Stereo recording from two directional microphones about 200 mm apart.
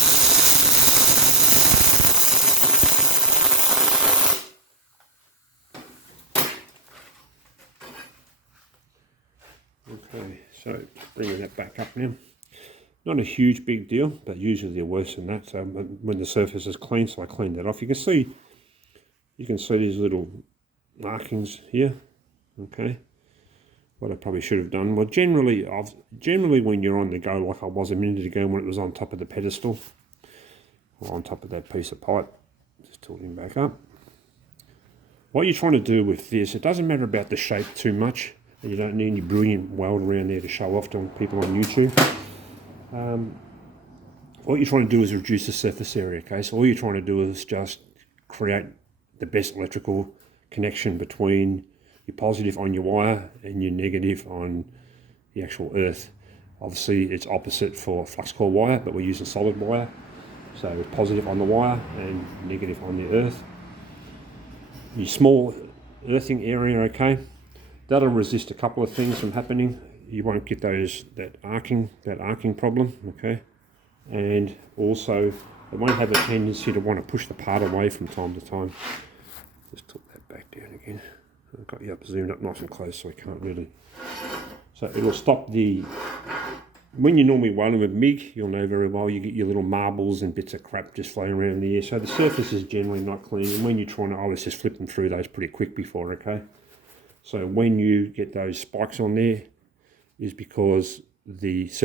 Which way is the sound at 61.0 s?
30° right (ahead or behind).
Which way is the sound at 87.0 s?
30° right (ahead or behind).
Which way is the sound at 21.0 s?
30° right (ahead or behind).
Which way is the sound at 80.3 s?
40° right (ahead or behind).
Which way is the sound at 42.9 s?
35° right (ahead or behind).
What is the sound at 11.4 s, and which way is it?
Speech, 45° right (ahead or behind).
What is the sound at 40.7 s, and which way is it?
Speech, 30° right (ahead or behind).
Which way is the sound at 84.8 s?
30° right (ahead or behind).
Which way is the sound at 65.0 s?
30° right (ahead or behind).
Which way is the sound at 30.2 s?
30° right (ahead or behind).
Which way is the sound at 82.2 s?
35° right (ahead or behind).